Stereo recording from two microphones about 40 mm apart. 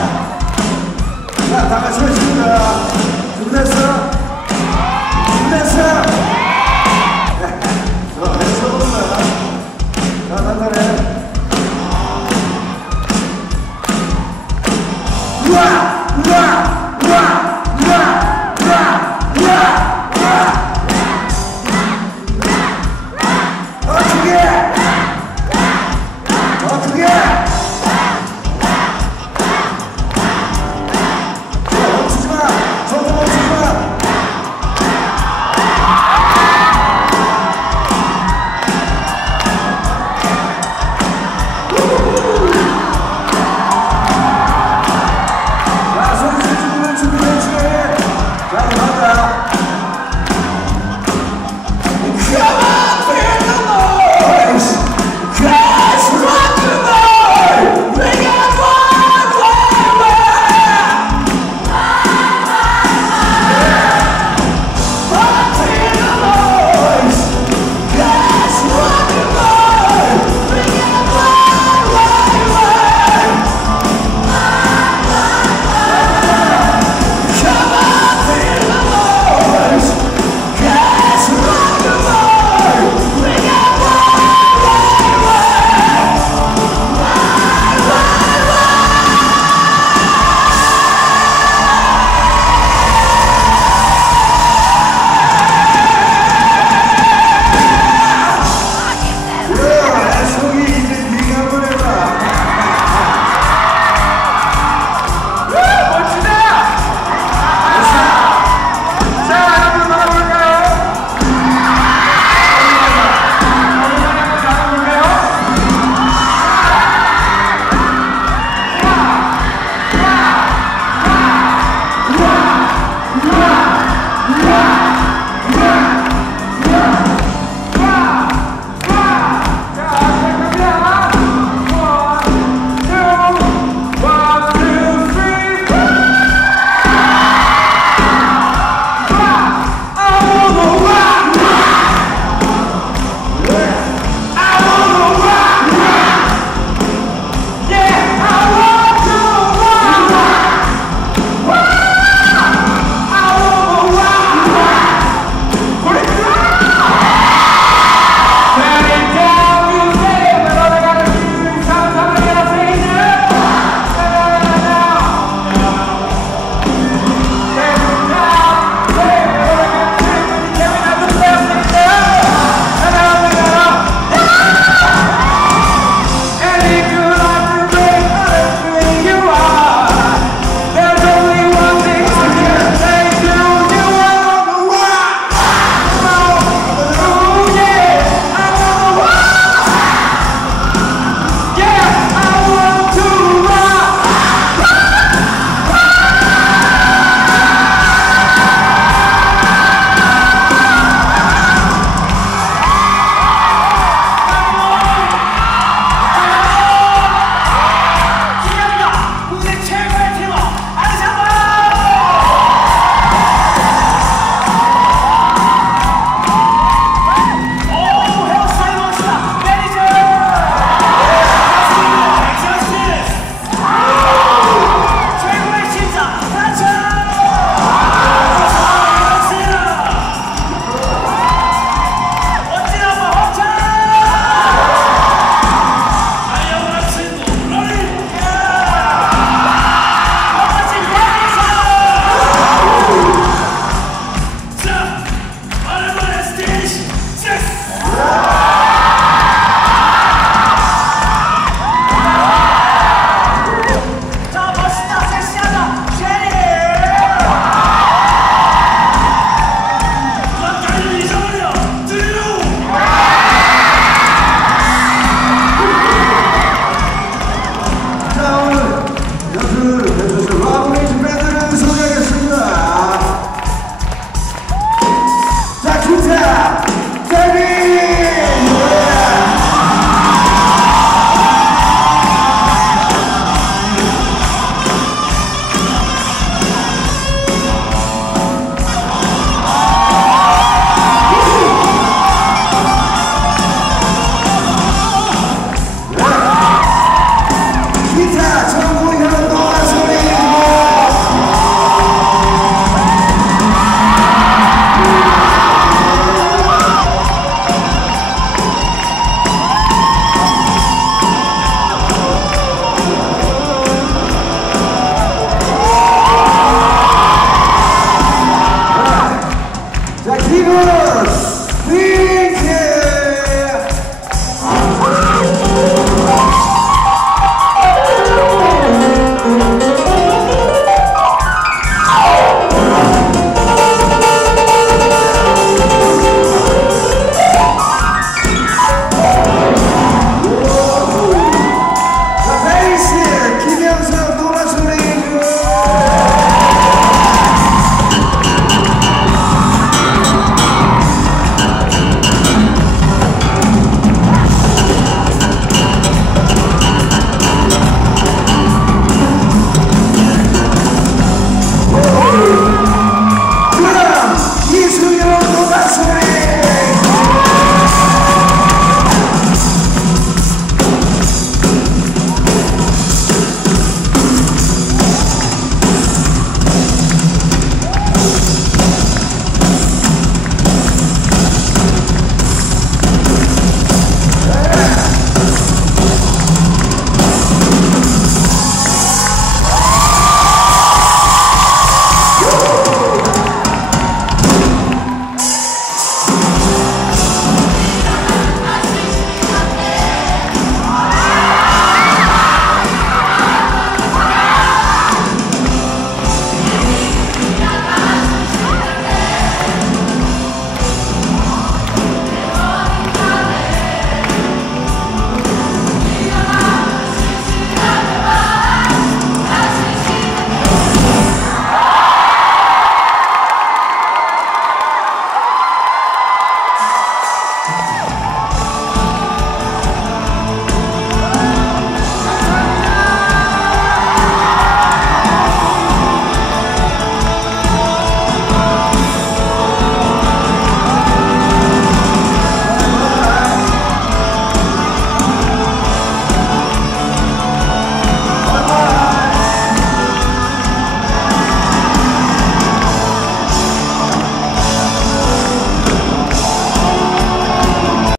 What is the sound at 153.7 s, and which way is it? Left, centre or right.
Music, left.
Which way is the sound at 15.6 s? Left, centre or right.
Centre.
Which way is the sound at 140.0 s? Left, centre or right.
Left.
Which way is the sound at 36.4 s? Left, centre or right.
Centre.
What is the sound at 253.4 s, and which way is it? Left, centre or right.
Music, centre.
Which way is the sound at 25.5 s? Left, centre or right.
Centre.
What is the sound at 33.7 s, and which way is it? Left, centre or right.
Thump, centre.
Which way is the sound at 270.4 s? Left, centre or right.
Centre.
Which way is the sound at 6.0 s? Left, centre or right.
Centre.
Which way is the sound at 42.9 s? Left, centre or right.
Centre.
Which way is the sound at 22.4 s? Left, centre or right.
Centre.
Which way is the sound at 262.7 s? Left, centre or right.
Centre.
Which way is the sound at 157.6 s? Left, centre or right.
Centre.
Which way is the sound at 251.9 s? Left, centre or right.
Centre.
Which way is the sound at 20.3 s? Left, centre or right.
Centre.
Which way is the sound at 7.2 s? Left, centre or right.
Centre.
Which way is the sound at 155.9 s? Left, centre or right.
Left.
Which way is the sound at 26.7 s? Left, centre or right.
Centre.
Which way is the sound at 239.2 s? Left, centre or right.
Centre.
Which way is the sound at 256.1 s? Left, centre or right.
Centre.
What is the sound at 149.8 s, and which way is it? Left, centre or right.
Music, left.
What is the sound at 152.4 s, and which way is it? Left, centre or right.
Music, centre.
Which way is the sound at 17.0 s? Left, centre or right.
Centre.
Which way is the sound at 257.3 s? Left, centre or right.
Centre.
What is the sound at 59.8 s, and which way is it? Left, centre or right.
Music, centre.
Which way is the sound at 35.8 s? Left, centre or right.
Centre.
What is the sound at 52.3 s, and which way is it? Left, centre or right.
Music, centre.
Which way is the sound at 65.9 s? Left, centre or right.
Centre.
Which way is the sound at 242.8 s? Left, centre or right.
Centre.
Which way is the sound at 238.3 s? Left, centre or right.
Centre.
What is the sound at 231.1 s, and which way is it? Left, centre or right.
Music, right.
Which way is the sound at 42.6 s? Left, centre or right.
Centre.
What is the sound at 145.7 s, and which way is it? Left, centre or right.
Crowd, centre.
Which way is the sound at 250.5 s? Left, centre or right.
Centre.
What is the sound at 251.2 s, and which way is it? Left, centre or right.
Music, centre.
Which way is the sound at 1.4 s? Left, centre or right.
Centre.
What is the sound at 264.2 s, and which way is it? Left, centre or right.
Music, centre.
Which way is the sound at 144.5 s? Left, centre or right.
Left.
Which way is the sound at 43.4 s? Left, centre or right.
Centre.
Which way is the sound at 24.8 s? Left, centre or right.
Centre.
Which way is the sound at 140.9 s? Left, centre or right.
Left.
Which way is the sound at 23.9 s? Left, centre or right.
Centre.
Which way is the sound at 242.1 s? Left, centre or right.
Centre.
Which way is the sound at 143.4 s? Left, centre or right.
Left.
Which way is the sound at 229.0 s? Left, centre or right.
Centre.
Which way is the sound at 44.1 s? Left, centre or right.
Centre.